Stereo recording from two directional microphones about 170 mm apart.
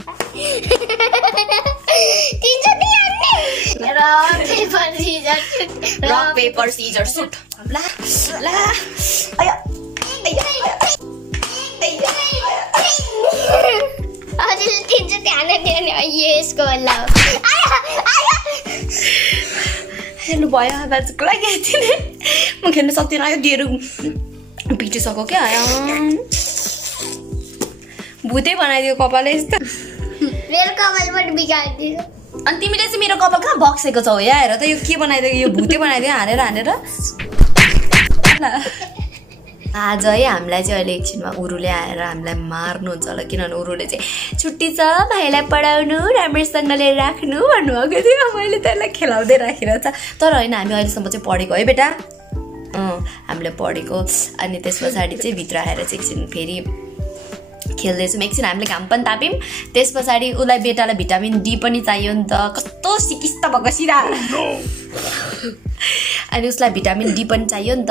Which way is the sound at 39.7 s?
Centre (ahead or behind).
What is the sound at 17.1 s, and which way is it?
A woman's voice, centre (ahead or behind).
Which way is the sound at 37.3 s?
Centre (ahead or behind).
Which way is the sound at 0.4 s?
35° left (ahead or behind).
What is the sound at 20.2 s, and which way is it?
A woman's voice, centre (ahead or behind).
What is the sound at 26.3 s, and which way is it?
Music, 90° left.